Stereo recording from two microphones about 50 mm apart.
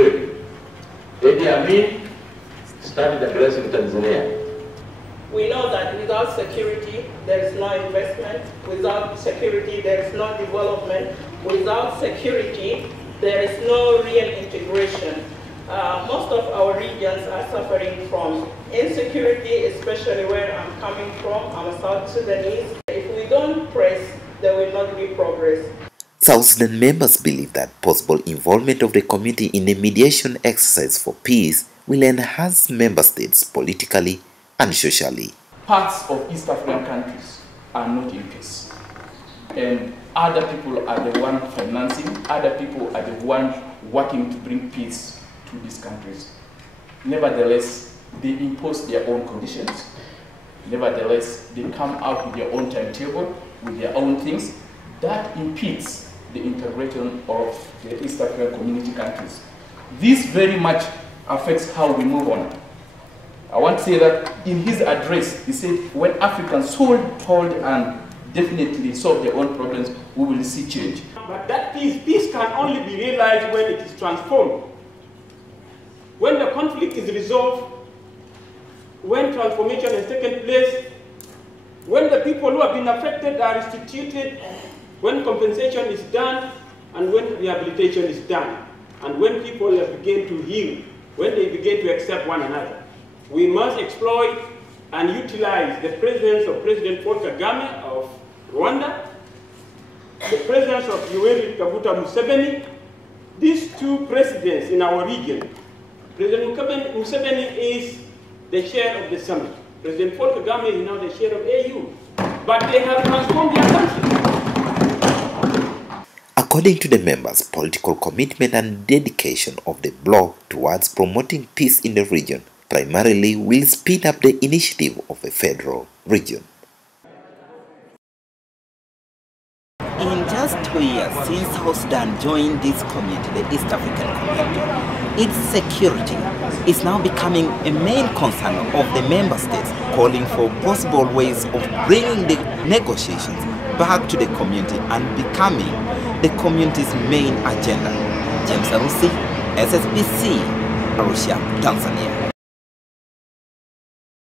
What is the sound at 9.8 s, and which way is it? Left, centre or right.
A man's voice, centre.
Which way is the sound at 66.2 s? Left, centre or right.
Centre.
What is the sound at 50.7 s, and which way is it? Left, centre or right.
A man's voice, centre.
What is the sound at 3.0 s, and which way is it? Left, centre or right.
Speech, centre.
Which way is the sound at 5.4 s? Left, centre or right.
Centre.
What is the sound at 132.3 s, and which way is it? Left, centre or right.
Speech, centre.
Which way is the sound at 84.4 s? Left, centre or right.
Left.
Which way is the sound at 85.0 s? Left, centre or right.
Centre.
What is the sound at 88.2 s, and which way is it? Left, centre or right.
A man's voice, centre.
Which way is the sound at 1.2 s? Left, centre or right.
Centre.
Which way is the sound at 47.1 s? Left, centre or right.
Centre.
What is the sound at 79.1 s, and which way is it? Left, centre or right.
A man's voice, centre.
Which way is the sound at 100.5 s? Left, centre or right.
Centre.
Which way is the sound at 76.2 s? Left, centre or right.
Centre.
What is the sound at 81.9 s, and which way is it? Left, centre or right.
A man's voice, centre.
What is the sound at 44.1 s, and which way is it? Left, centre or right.
A man's voice, centre.